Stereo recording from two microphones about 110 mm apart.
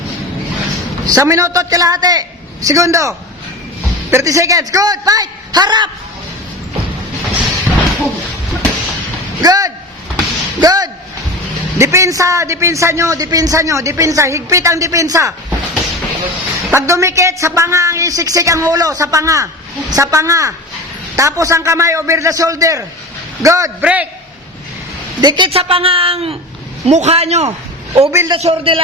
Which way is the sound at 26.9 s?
80° right.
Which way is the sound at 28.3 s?
60° right (ahead or behind).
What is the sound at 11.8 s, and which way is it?
A man's voice, 25° right (ahead or behind).